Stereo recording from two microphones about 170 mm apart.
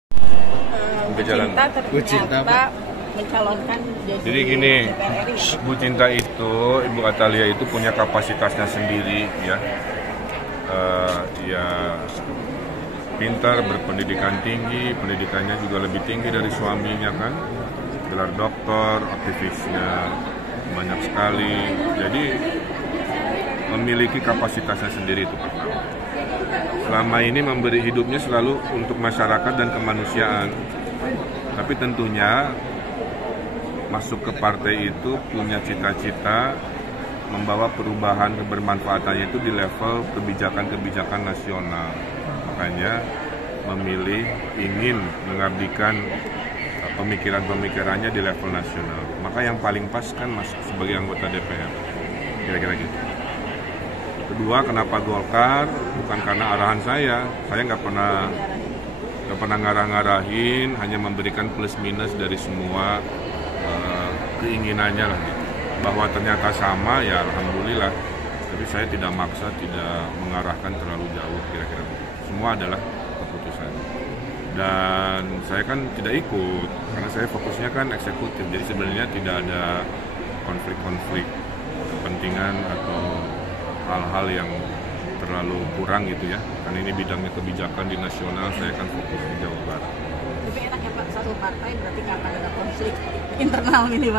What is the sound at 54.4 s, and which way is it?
A man's voice, 10° left (ahead or behind).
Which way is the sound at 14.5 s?
10° left (ahead or behind).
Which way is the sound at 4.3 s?
Centre (ahead or behind).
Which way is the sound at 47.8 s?
15° left (ahead or behind).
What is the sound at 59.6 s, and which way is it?
A man's voice, 5° left (ahead or behind).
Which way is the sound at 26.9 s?
10° left (ahead or behind).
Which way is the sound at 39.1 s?
15° left (ahead or behind).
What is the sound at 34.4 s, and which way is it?
A man's voice, 15° left (ahead or behind).